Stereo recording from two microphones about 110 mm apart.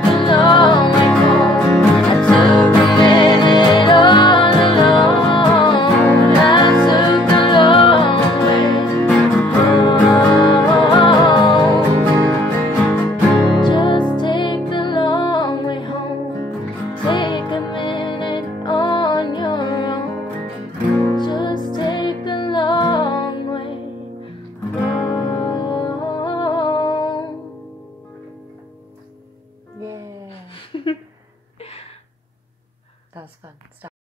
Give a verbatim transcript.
That was fun. Stop.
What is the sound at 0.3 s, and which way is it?
Music, 45° left (ahead or behind).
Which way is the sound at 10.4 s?
45° left (ahead or behind).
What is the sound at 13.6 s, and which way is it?
Music, 45° left (ahead or behind).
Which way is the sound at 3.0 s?
45° left (ahead or behind).